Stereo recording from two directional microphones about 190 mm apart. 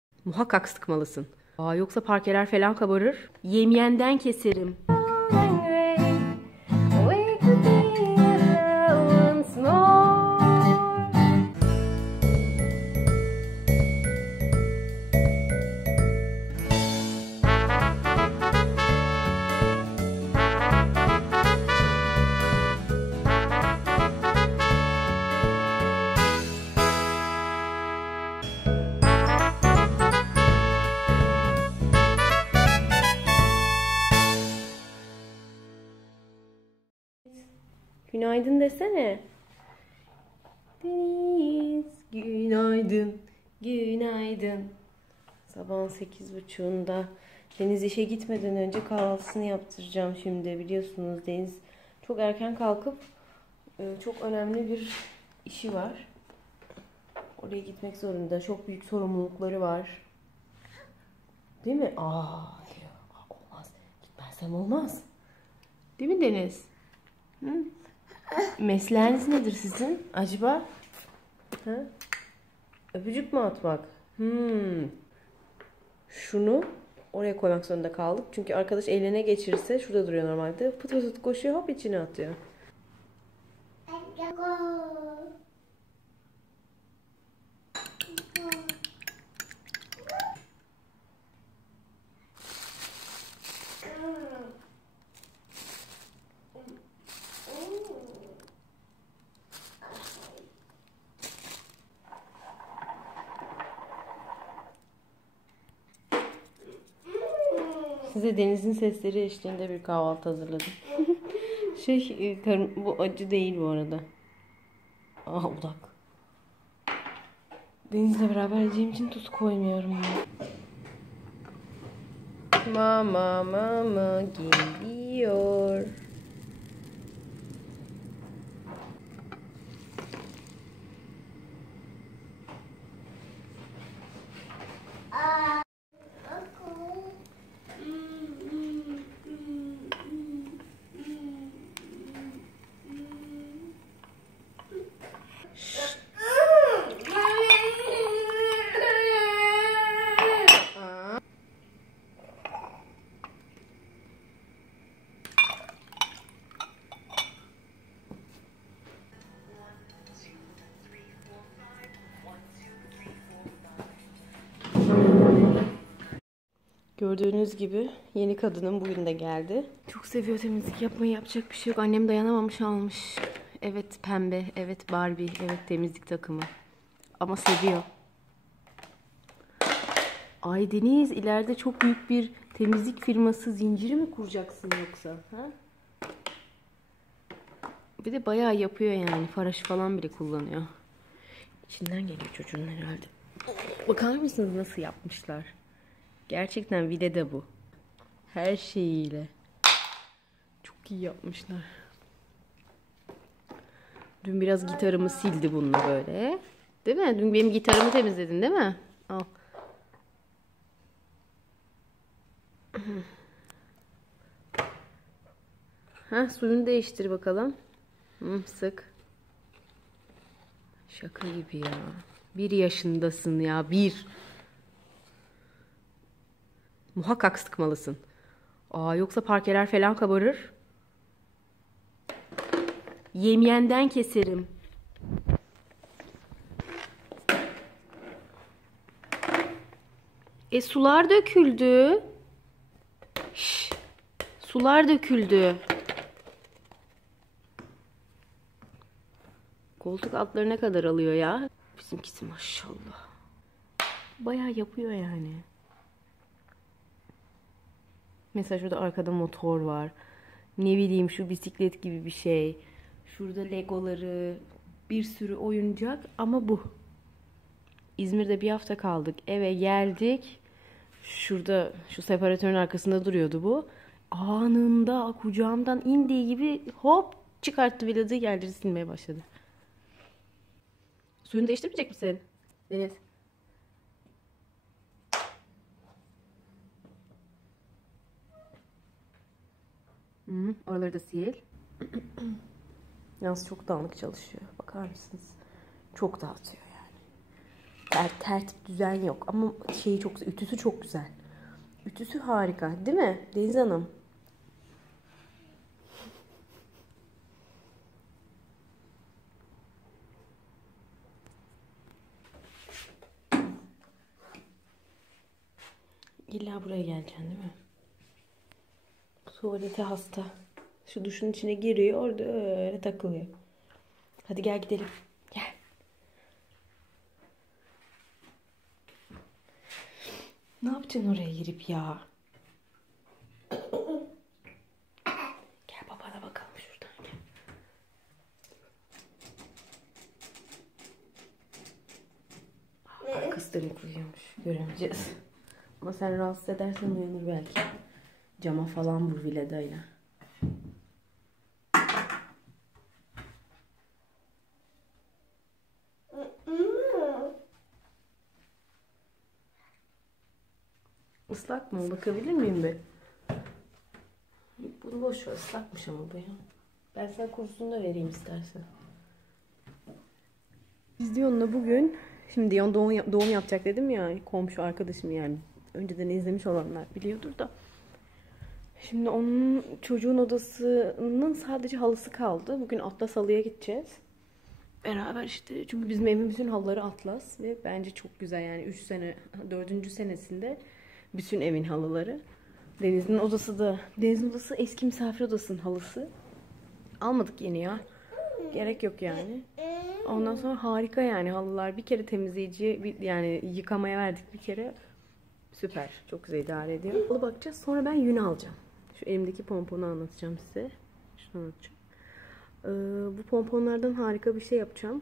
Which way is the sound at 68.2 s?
5° right (ahead or behind).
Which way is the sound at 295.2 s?
10° right (ahead or behind).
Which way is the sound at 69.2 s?
5° right (ahead or behind).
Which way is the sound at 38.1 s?
5° left (ahead or behind).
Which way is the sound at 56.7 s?
25° right (ahead or behind).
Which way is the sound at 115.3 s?
5° right (ahead or behind).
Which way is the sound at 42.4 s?
15° left (ahead or behind).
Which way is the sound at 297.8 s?
5° right (ahead or behind).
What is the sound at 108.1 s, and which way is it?
A woman's voice, centre (ahead or behind).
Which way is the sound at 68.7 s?
10° left (ahead or behind).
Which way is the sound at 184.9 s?
30° left (ahead or behind).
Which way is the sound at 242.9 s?
5° right (ahead or behind).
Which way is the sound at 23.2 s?
Centre (ahead or behind).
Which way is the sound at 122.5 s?
5° left (ahead or behind).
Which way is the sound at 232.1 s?
10° right (ahead or behind).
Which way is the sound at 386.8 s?
40° right (ahead or behind).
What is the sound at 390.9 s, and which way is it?
Speech, centre (ahead or behind).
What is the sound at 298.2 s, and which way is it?
A woman's voice, 5° right (ahead or behind).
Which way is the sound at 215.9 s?
10° right (ahead or behind).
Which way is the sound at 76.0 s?
Centre (ahead or behind).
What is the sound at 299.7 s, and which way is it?
A woman's voice, 5° right (ahead or behind).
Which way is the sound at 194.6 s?
10° left (ahead or behind).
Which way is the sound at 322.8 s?
Centre (ahead or behind).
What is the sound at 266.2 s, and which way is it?
A woman's voice, 10° right (ahead or behind).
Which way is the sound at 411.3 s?
10° right (ahead or behind).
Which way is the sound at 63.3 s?
20° left (ahead or behind).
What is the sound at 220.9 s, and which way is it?
Speech, 5° right (ahead or behind).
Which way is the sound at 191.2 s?
5° left (ahead or behind).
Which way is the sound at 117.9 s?
5° right (ahead or behind).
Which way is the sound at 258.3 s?
10° right (ahead or behind).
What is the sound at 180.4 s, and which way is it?
Speech, 10° left (ahead or behind).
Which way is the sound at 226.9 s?
Centre (ahead or behind).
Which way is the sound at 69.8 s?
15° left (ahead or behind).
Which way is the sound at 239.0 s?
Centre (ahead or behind).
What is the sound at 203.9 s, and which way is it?
Speech, 5° right (ahead or behind).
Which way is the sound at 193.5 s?
55° left (ahead or behind).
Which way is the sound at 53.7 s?
15° left (ahead or behind).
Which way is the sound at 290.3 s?
5° right (ahead or behind).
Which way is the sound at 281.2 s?
Centre (ahead or behind).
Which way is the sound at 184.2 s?
35° left (ahead or behind).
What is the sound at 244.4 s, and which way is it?
Speech, 5° right (ahead or behind).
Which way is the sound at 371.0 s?
20° right (ahead or behind).